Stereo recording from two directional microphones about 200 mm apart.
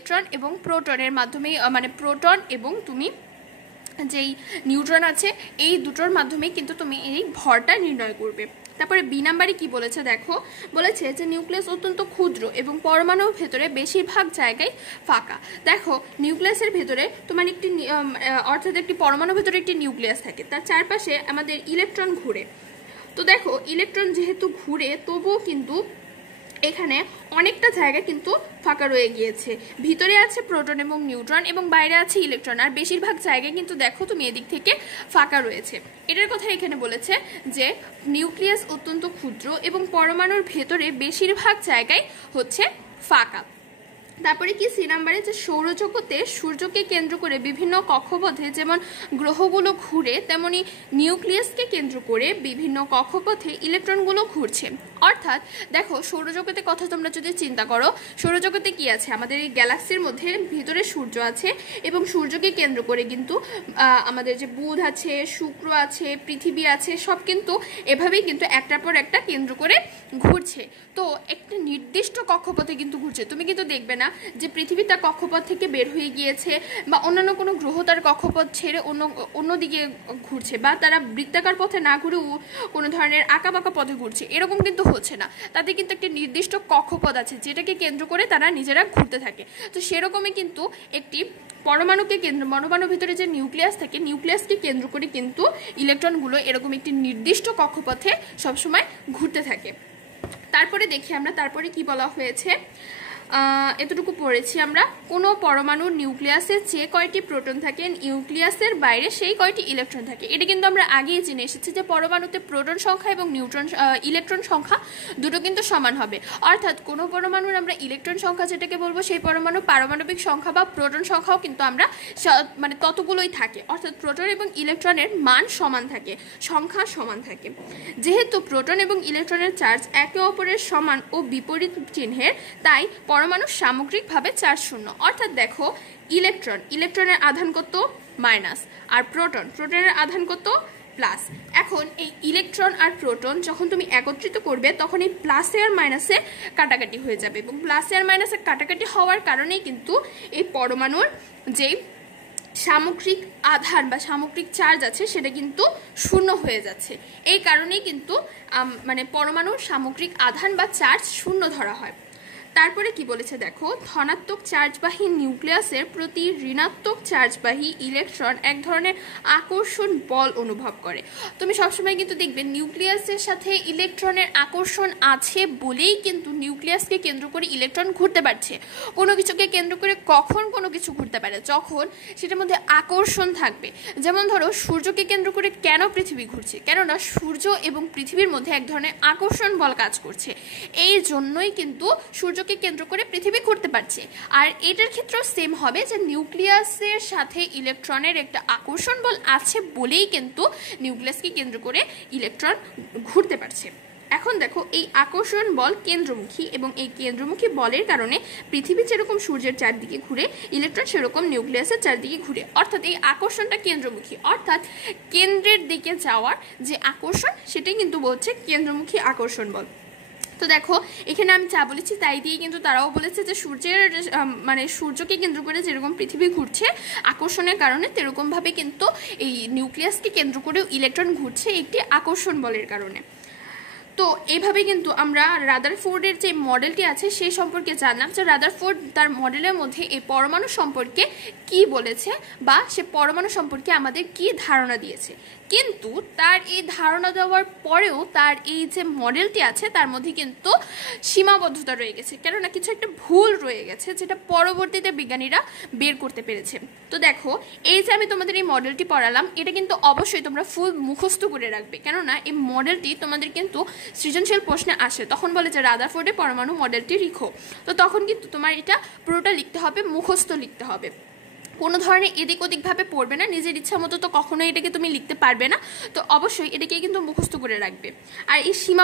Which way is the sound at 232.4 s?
55° right (ahead or behind).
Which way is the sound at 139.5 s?
50° right (ahead or behind).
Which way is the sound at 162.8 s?
55° right (ahead or behind).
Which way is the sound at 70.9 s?
50° right (ahead or behind).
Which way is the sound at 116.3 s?
50° right (ahead or behind).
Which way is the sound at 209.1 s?
50° right (ahead or behind).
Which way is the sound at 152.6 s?
50° right (ahead or behind).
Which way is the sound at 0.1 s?
50° right (ahead or behind).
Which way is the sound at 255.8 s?
50° right (ahead or behind).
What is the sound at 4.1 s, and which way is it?
A woman's voice, 55° right (ahead or behind).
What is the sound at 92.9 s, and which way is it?
A woman's voice, 50° right (ahead or behind).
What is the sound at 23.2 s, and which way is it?
A woman's voice, 45° right (ahead or behind).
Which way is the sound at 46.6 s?
50° right (ahead or behind).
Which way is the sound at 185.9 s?
50° right (ahead or behind).